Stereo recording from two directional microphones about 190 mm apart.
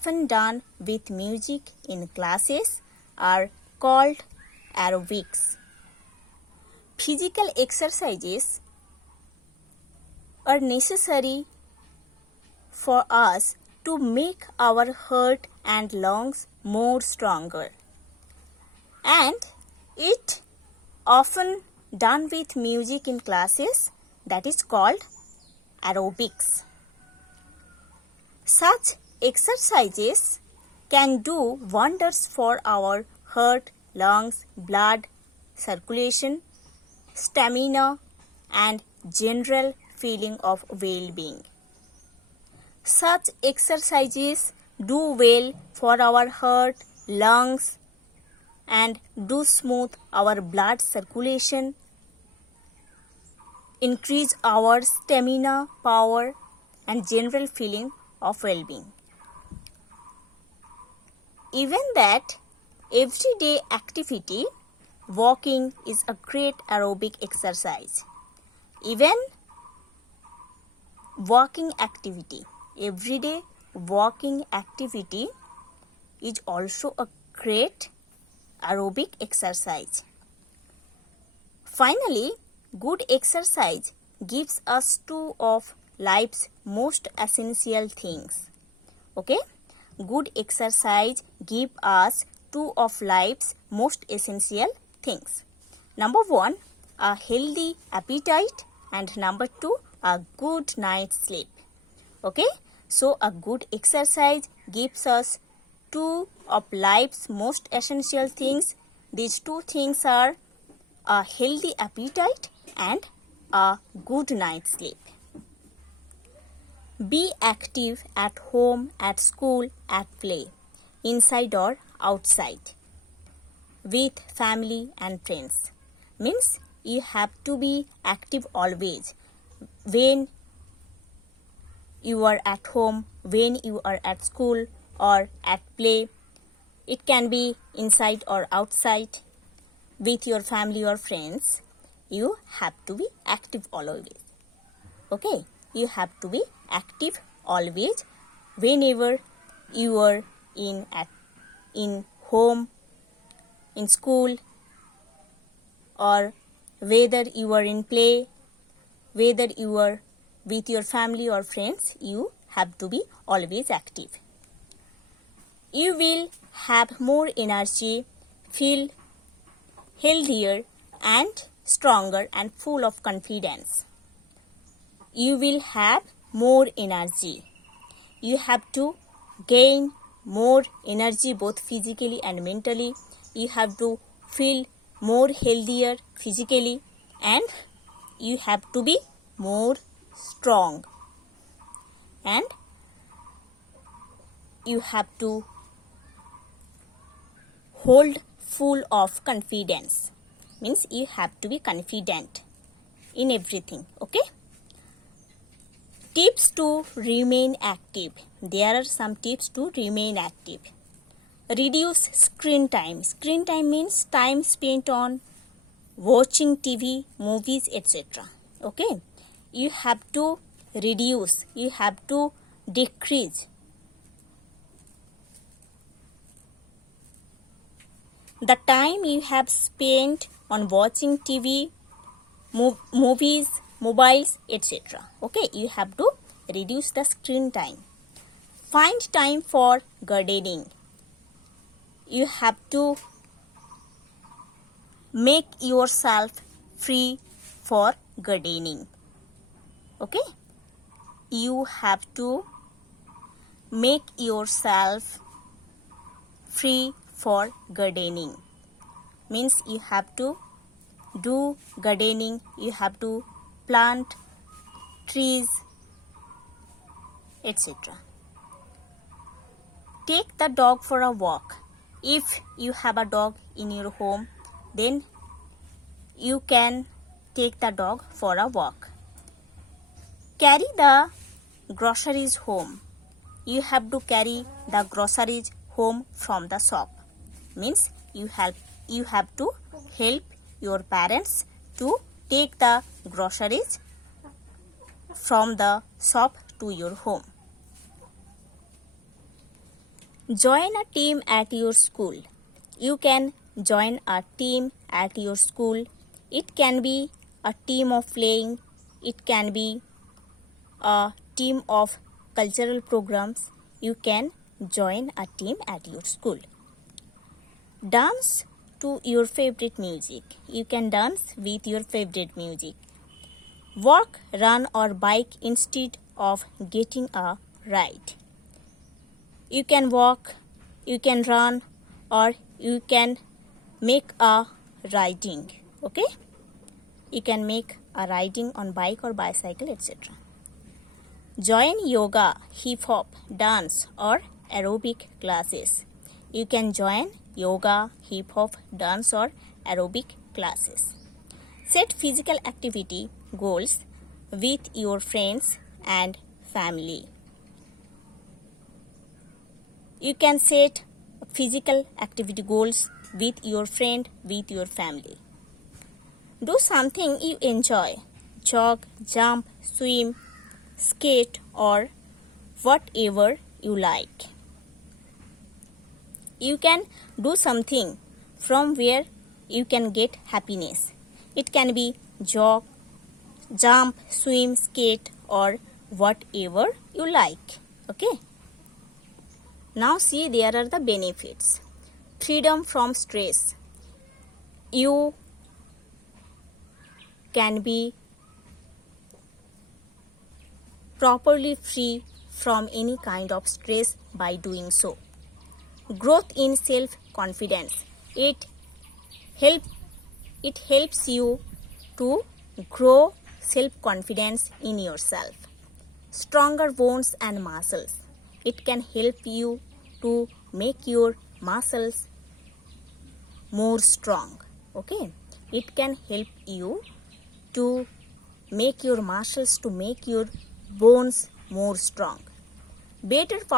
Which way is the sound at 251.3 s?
20° left (ahead or behind).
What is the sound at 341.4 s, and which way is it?
Speech, 25° left (ahead or behind).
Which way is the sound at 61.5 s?
15° left (ahead or behind).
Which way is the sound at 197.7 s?
25° left (ahead or behind).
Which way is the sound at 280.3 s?
20° left (ahead or behind).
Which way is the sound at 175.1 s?
20° left (ahead or behind).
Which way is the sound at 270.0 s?
20° left (ahead or behind).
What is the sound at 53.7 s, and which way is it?
A woman's voice, 20° left (ahead or behind).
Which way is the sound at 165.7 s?
20° left (ahead or behind).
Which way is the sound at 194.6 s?
25° left (ahead or behind).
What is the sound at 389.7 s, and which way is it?
A woman's voice, 20° left (ahead or behind).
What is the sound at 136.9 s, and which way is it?
A woman's voice, 25° left (ahead or behind).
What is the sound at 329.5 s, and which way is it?
A woman's voice, 25° left (ahead or behind).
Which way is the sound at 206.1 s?
25° left (ahead or behind).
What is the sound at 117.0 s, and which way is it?
Speech, 20° left (ahead or behind).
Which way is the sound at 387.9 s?
25° left (ahead or behind).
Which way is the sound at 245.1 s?
20° left (ahead or behind).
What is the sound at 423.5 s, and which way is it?
A woman's voice, 15° left (ahead or behind).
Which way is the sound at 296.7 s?
20° left (ahead or behind).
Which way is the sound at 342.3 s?
25° left (ahead or behind).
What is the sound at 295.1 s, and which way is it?
Speech, 20° left (ahead or behind).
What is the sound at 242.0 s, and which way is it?
Speech, 25° left (ahead or behind).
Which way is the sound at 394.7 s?
20° left (ahead or behind).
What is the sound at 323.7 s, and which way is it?
Speech, 25° left (ahead or behind).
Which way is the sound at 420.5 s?
20° left (ahead or behind).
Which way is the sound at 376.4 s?
25° left (ahead or behind).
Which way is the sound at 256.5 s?
20° left (ahead or behind).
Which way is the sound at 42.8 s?
20° left (ahead or behind).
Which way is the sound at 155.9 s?
20° left (ahead or behind).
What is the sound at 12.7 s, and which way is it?
A woman's voice, 15° left (ahead or behind).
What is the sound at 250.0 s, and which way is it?
Speech, 20° left (ahead or behind).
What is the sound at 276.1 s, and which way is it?
A woman's voice, 20° left (ahead or behind).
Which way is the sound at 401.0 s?
25° left (ahead or behind).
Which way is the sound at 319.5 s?
25° left (ahead or behind).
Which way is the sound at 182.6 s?
20° left (ahead or behind).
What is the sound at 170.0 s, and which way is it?
Speech, 25° left (ahead or behind).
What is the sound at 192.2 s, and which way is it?
A woman's voice, 25° left (ahead or behind).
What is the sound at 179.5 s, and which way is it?
Speech, 25° left (ahead or behind).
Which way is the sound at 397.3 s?
20° left (ahead or behind).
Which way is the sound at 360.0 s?
25° left (ahead or behind).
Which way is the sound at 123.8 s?
20° left (ahead or behind).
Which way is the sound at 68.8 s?
20° left (ahead or behind).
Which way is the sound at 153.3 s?
20° left (ahead or behind).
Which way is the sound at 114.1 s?
20° left (ahead or behind).